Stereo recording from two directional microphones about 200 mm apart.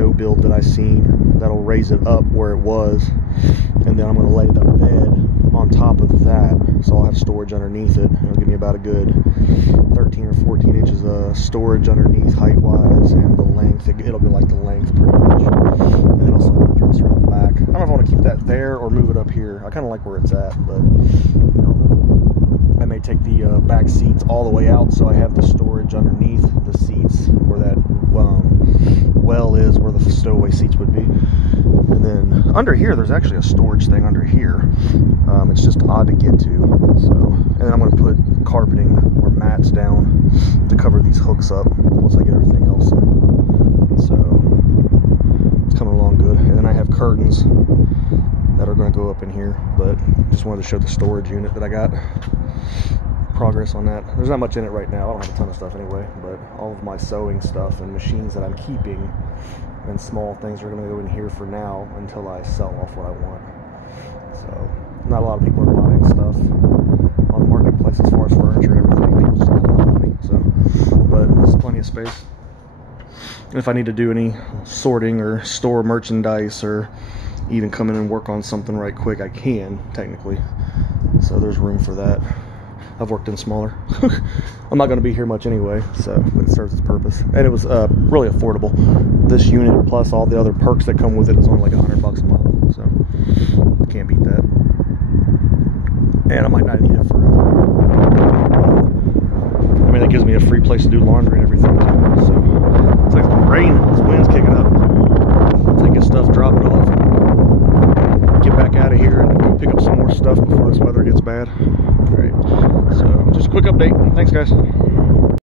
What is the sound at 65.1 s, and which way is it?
Speech, 10° right (ahead or behind).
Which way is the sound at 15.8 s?
10° left (ahead or behind).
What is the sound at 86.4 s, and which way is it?
Speech, 15° left (ahead or behind).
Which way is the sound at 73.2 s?
Centre (ahead or behind).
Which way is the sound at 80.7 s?
20° left (ahead or behind).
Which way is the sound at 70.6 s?
15° left (ahead or behind).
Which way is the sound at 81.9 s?
5° left (ahead or behind).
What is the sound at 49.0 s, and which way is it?
Speech, 5° left (ahead or behind).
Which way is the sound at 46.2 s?
10° left (ahead or behind).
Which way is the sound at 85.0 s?
10° right (ahead or behind).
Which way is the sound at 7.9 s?
10° left (ahead or behind).